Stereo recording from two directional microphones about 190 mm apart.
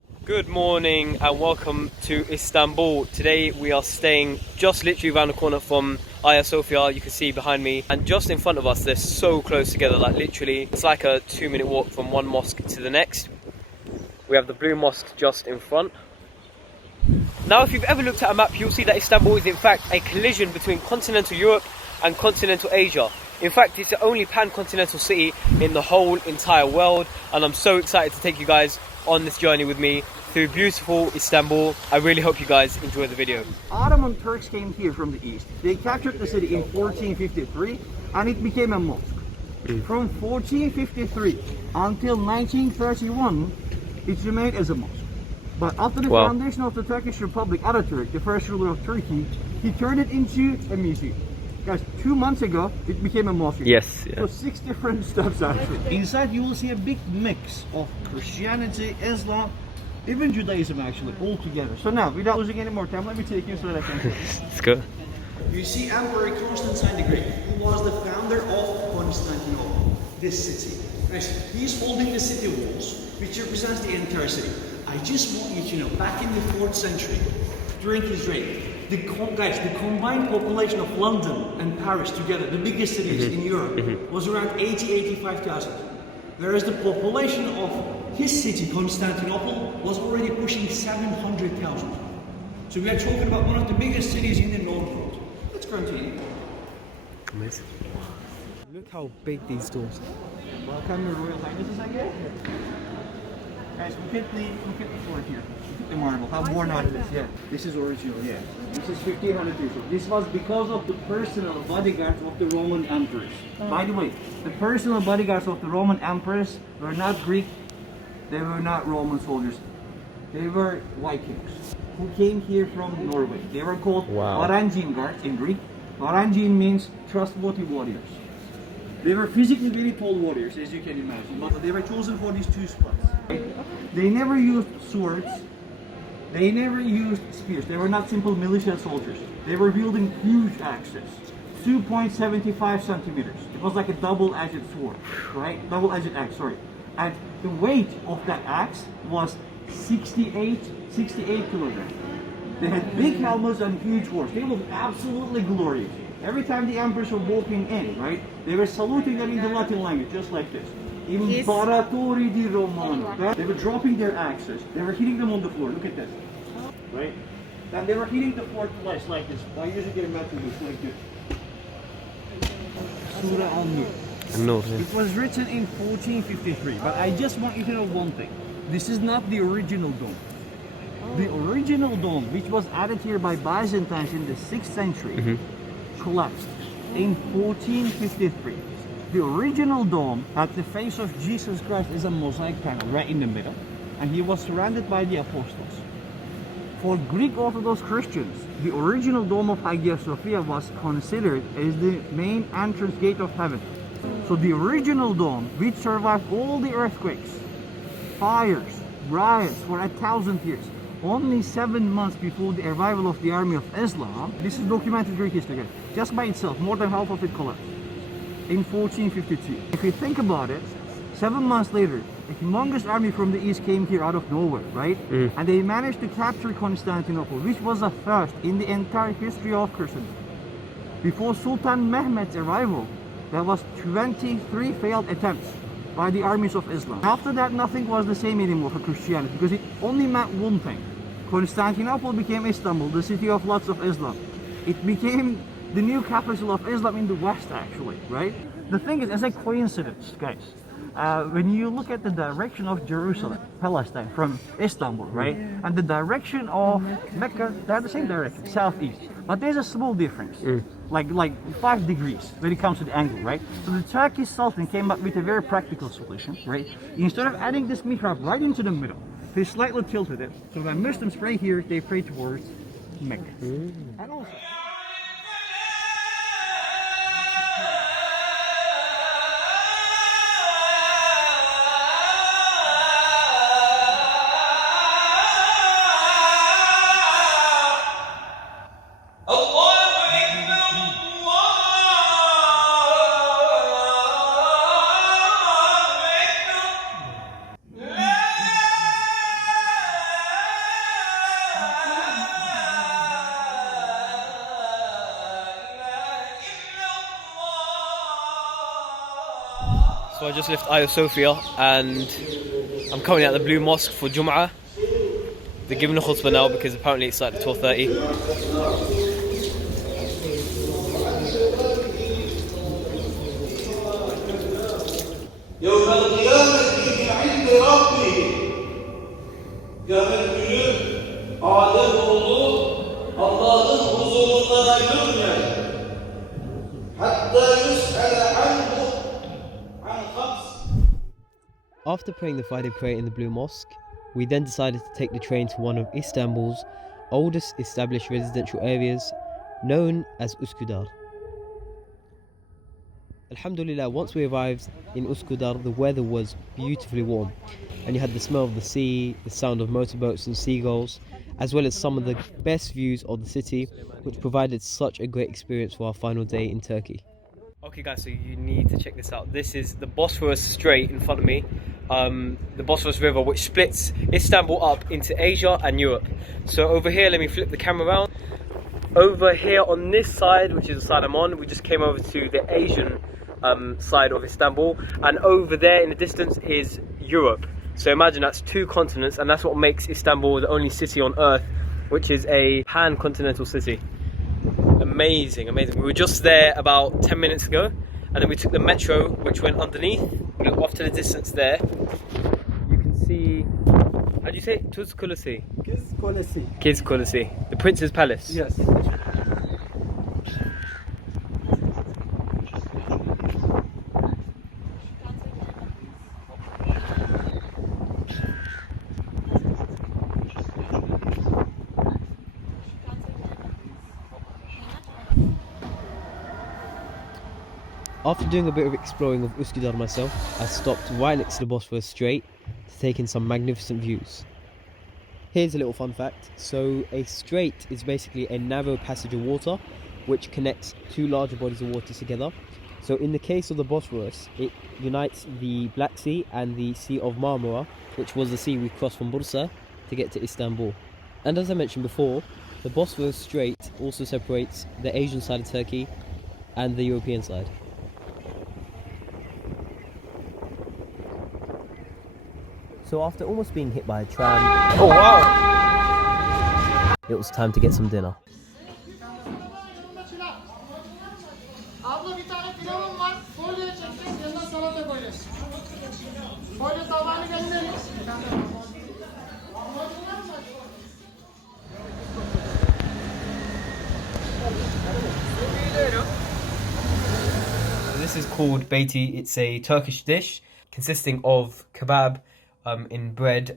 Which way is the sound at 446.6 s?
Centre (ahead or behind).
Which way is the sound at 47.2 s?
15° right (ahead or behind).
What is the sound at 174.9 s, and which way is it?
Speech, 50° right (ahead or behind).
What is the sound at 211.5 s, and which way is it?
Speech, 10° right (ahead or behind).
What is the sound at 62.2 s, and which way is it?
A man's voice, 5° right (ahead or behind).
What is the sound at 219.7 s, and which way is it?
Speech, centre (ahead or behind).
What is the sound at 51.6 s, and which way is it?
Speech, 10° right (ahead or behind).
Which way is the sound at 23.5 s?
10° right (ahead or behind).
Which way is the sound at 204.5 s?
10° right (ahead or behind).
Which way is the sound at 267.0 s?
Centre (ahead or behind).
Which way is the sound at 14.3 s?
10° right (ahead or behind).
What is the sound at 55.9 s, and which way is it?
Speech, 60° right (ahead or behind).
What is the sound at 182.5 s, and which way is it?
Speech, 20° right (ahead or behind).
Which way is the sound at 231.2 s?
15° right (ahead or behind).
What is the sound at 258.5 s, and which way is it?
Speech, 5° right (ahead or behind).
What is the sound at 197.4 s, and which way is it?
Speech, 10° right (ahead or behind).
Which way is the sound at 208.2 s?
10° right (ahead or behind).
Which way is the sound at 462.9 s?
Centre (ahead or behind).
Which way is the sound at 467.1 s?
Centre (ahead or behind).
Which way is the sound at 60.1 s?
50° right (ahead or behind).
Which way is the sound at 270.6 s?
50° left (ahead or behind).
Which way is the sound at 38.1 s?
10° right (ahead or behind).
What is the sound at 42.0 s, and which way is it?
Speech, 20° right (ahead or behind).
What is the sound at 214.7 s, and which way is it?
Speech, 10° right (ahead or behind).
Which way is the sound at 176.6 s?
50° right (ahead or behind).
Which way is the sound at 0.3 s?
5° right (ahead or behind).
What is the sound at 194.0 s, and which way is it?
Speech, 40° right (ahead or behind).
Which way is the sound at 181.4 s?
45° right (ahead or behind).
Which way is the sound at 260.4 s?
20° left (ahead or behind).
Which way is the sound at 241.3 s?
10° right (ahead or behind).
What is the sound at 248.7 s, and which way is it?
Speech, 10° left (ahead or behind).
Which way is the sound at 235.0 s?
10° right (ahead or behind).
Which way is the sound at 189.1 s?
10° right (ahead or behind).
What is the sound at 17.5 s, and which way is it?
Speech, 5° right (ahead or behind).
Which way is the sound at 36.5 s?
55° right (ahead or behind).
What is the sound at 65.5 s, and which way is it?
Speech, 70° right (ahead or behind).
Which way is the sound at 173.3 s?
50° right (ahead or behind).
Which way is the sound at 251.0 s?
5° left (ahead or behind).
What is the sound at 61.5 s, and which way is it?
Speech, 20° right (ahead or behind).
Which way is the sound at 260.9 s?
Centre (ahead or behind).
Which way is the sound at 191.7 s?
30° right (ahead or behind).